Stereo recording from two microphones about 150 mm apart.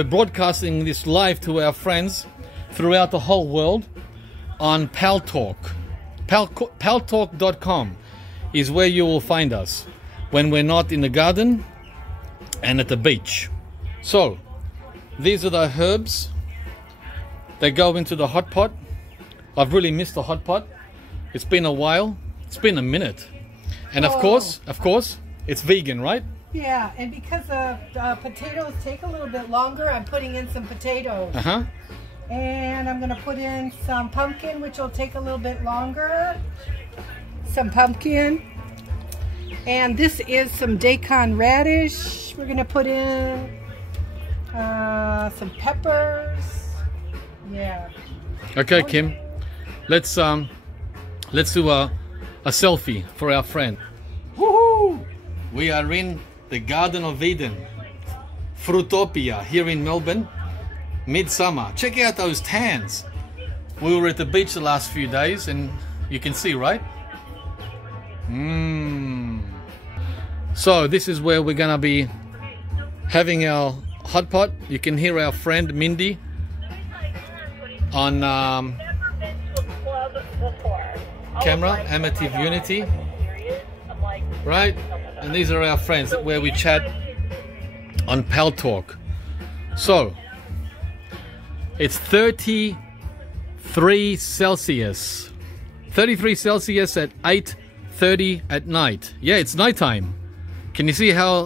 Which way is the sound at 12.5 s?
5° left (ahead or behind).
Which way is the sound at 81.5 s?
10° left (ahead or behind).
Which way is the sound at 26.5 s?
60° right (ahead or behind).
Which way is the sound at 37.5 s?
65° right (ahead or behind).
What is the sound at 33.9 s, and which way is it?
Speech, 45° right (ahead or behind).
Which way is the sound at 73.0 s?
Centre (ahead or behind).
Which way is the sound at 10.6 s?
5° right (ahead or behind).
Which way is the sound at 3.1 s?
10° left (ahead or behind).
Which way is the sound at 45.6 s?
45° right (ahead or behind).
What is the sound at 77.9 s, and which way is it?
Speech, centre (ahead or behind).